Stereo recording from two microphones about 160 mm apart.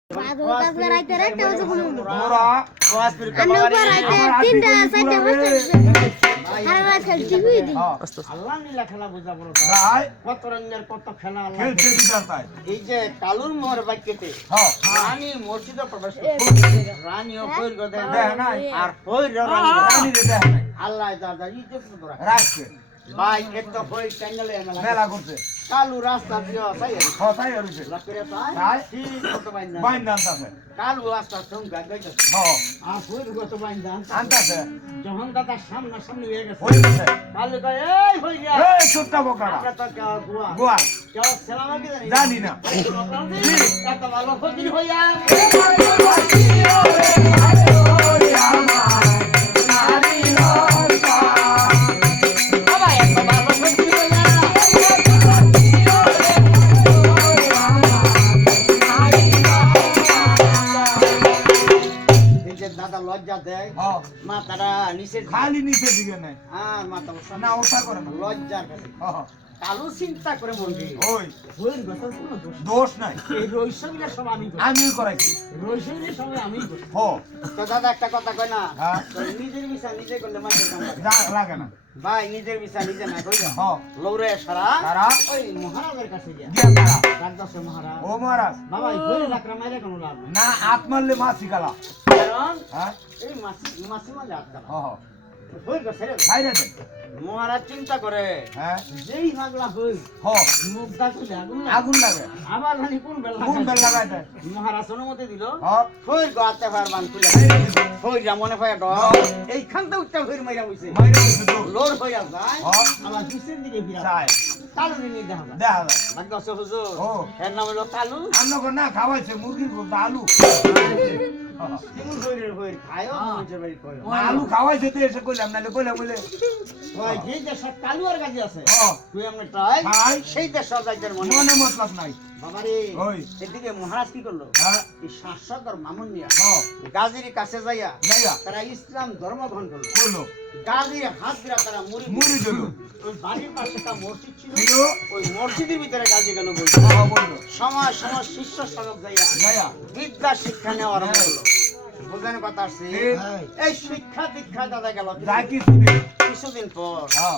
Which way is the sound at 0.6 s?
75° left (ahead or behind).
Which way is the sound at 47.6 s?
10° right (ahead or behind).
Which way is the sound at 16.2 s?
30° right (ahead or behind).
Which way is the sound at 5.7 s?
Centre (ahead or behind).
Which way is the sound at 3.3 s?
80° left.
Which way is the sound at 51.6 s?
5° right (ahead or behind).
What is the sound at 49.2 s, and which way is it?
Music, 10° right (ahead or behind).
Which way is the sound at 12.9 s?
25° left (ahead or behind).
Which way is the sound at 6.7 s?
80° left.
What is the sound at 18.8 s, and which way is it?
Speech, 5° right (ahead or behind).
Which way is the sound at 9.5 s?
15° right (ahead or behind).